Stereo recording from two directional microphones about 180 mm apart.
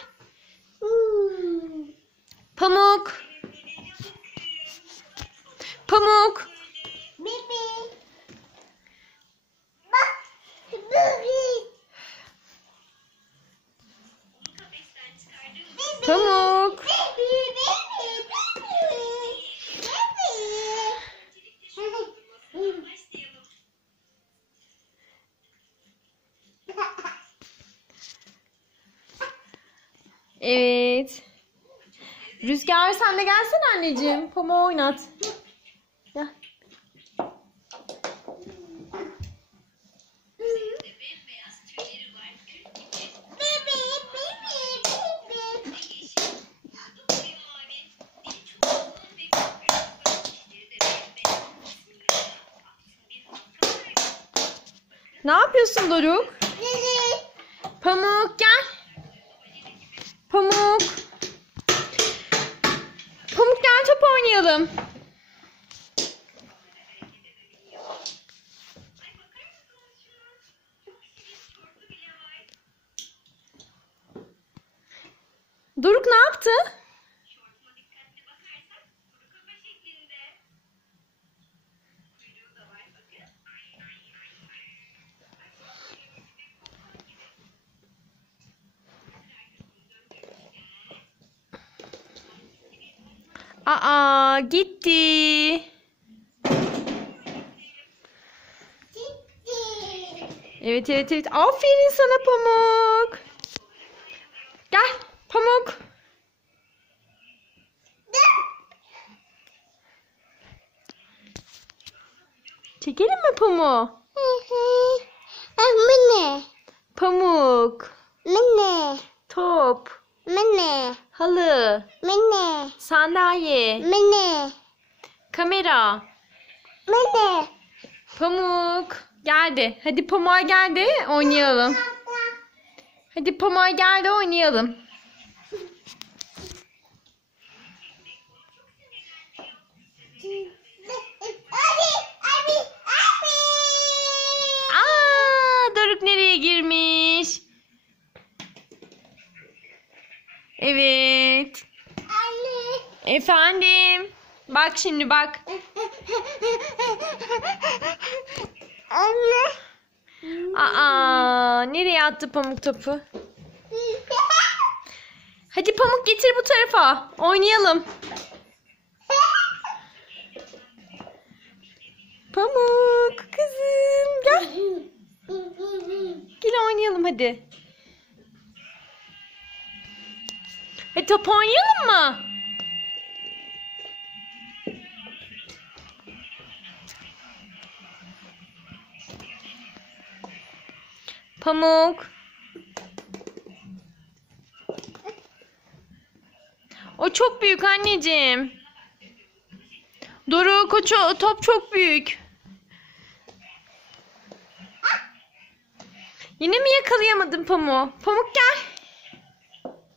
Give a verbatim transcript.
Pamuk. Pamuk. Bibi. Bak. Bibi. Pamuk. Evet. Rüzgar sen de gelsene anneciğim. Pamuğu oynat. Gel. Ne yapıyorsun Doruk? Pamuk gel. Pamuk. Pamuk gel top oynayalım. Doruk ne yaptı? Aa, gitti. Evet evet evet. Aferin sana Pamuk. Gel Pamuk. Çekelim mi Pamuk? Mene. Pamuk. Mene. Top. Mene. Halı. Mene. Sandalye. Mene. Kamera. Mene. Pamuk. Geldi. Hadi Pamuk'a geldi oynayalım. Hadi Pamuk'a geldi oynayalım. Aa, Doruk nereye girmiş? Evet. Anne. Efendim. Bak şimdi bak. Anne. Aa, nereye attı Pamuk topu? Hadi Pamuk getir bu tarafa. Oynayalım. Pamuk kızım gel. Gel oynayalım hadi. Hadi top oynayalım mı? Pamuk. O çok büyük anneciğim. Doruk o çok, top çok büyük. Yine mi yakalayamadın Pamuk? Pamuk gel.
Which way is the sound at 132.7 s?
5° left (ahead or behind).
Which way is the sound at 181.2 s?
Centre (ahead or behind).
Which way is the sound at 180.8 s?
10° right (ahead or behind).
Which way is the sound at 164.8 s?
5° left (ahead or behind).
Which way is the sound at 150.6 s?
15° right (ahead or behind).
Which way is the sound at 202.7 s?
10° right (ahead or behind).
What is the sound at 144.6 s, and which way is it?
Music, 5° left (ahead or behind).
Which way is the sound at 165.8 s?
10° right (ahead or behind).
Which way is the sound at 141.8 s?
20° right (ahead or behind).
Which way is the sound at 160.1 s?
5° right (ahead or behind).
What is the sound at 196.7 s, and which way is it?
A woman's voice, centre (ahead or behind).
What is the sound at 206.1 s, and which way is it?
Speech, centre (ahead or behind).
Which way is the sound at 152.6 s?
40° right (ahead or behind).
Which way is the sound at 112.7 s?
5° left (ahead or behind).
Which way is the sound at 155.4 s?
35° right (ahead or behind).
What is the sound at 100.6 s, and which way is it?
A woman's voice, centre (ahead or behind).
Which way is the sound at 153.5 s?
5° right (ahead or behind).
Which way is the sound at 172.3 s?
10° left (ahead or behind).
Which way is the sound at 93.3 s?
Centre (ahead or behind).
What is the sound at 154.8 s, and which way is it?
Speech, 5° left (ahead or behind).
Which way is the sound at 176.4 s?
5° left (ahead or behind).